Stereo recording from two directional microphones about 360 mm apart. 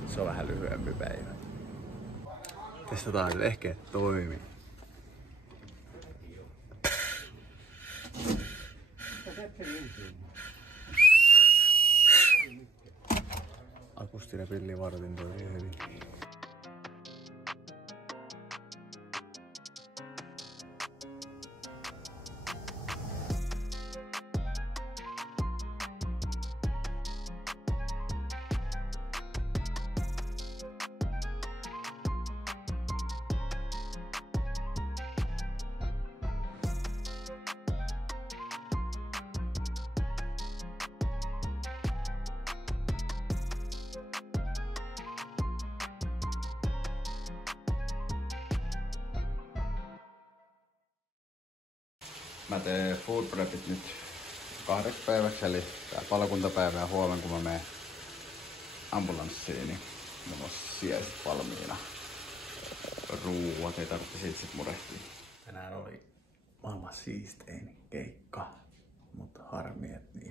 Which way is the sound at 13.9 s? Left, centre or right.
Centre.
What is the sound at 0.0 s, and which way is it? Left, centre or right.
Speech, centre.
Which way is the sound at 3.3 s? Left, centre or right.
Centre.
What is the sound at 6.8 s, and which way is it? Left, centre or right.
Cough, centre.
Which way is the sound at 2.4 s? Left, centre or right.
Centre.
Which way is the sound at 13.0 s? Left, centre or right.
Left.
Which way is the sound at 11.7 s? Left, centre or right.
Left.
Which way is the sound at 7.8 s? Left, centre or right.
Centre.